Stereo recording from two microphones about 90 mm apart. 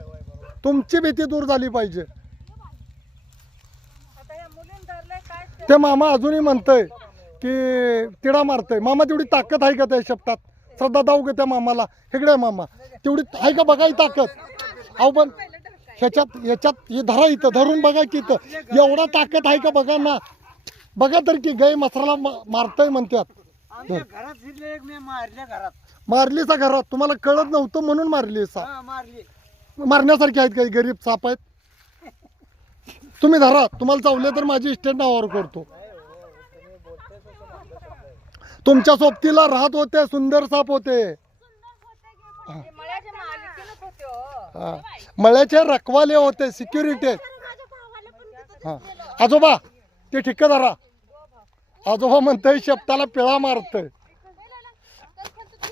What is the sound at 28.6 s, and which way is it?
Speech, 5° left (ahead or behind).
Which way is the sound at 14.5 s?
70° right (ahead or behind).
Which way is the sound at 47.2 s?
35° right (ahead or behind).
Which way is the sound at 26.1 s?
40° right (ahead or behind).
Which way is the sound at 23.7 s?
20° right (ahead or behind).